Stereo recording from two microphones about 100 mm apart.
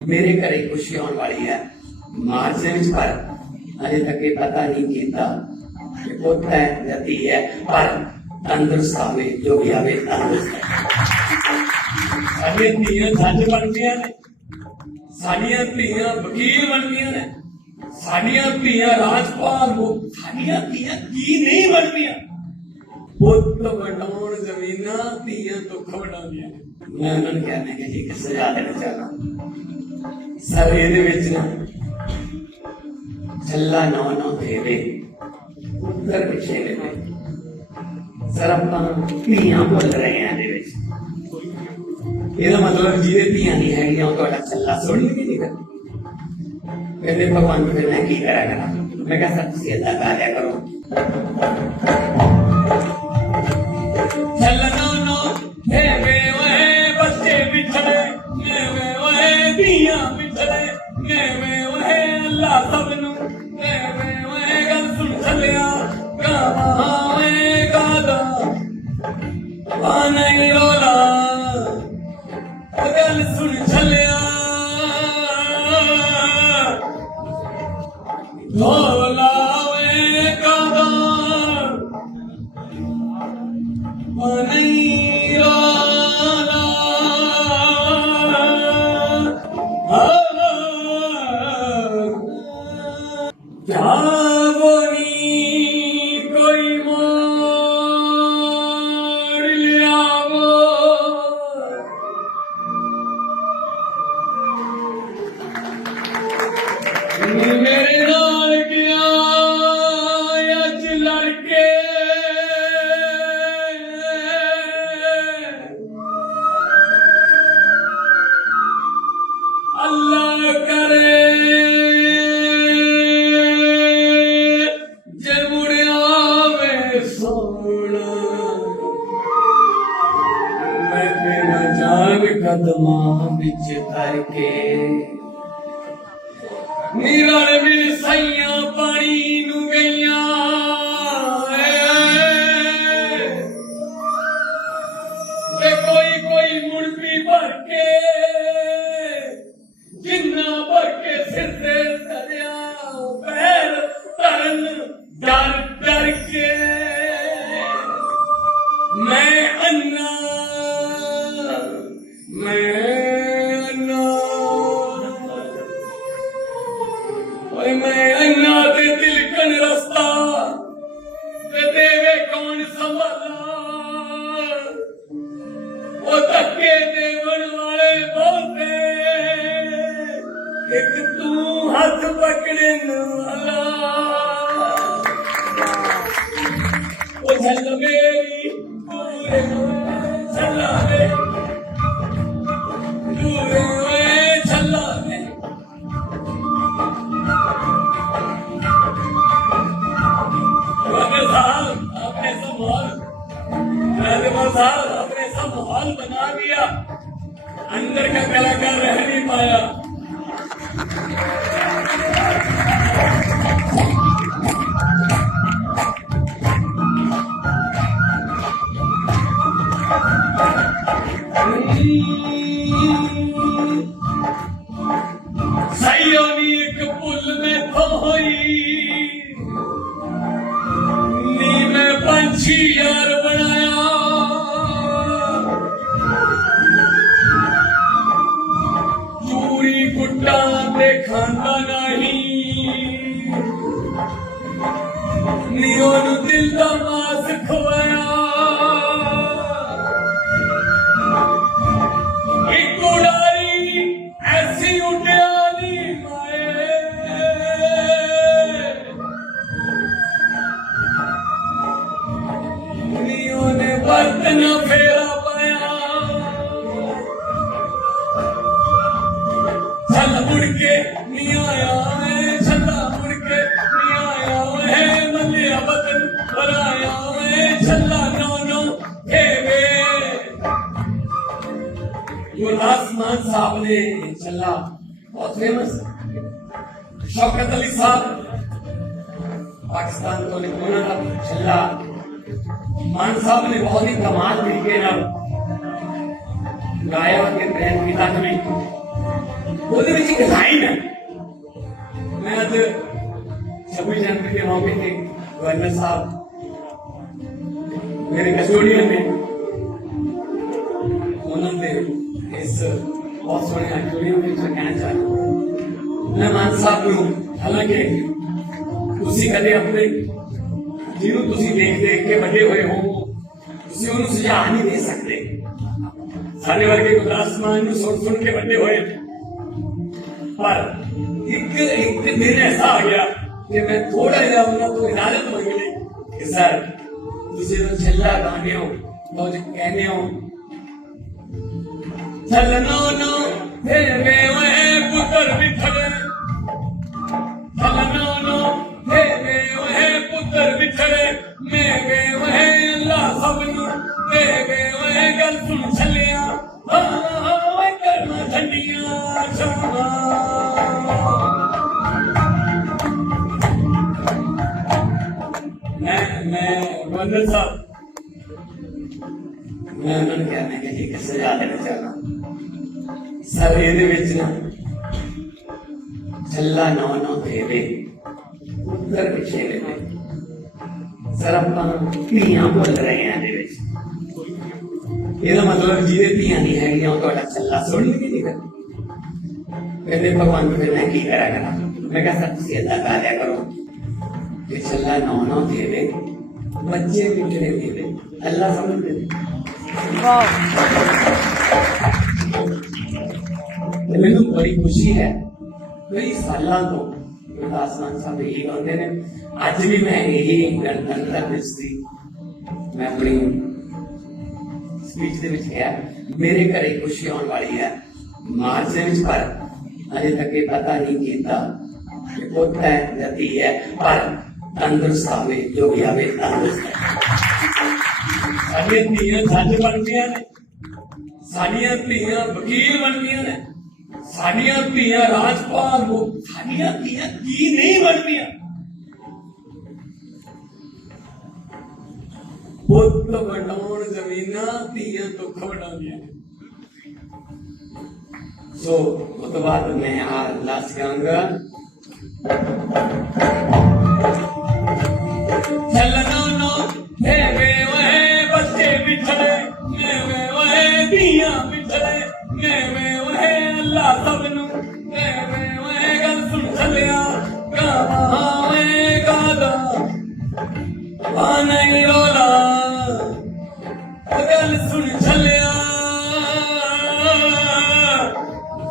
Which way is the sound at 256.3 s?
45° left (ahead or behind).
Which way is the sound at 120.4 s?
50° left (ahead or behind).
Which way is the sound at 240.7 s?
50° left (ahead or behind).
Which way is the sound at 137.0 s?
45° left (ahead or behind).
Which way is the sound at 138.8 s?
50° left (ahead or behind).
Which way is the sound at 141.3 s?
50° left (ahead or behind).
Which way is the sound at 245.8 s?
50° left (ahead or behind).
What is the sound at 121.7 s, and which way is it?
Music, 40° left (ahead or behind).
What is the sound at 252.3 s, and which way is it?
Music, 50° left (ahead or behind).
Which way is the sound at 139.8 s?
45° left (ahead or behind).